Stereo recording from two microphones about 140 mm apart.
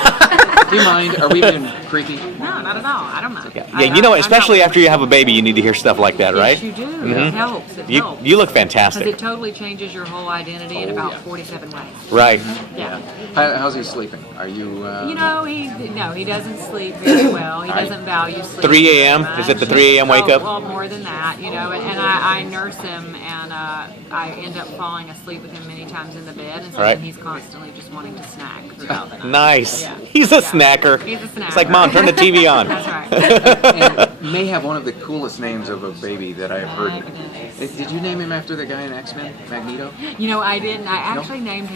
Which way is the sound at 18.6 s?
50° right (ahead or behind).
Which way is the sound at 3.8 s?
45° right (ahead or behind).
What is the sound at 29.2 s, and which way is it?
Speech, 45° right (ahead or behind).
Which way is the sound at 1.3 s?
40° right (ahead or behind).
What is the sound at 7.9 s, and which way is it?
Speech, 50° right (ahead or behind).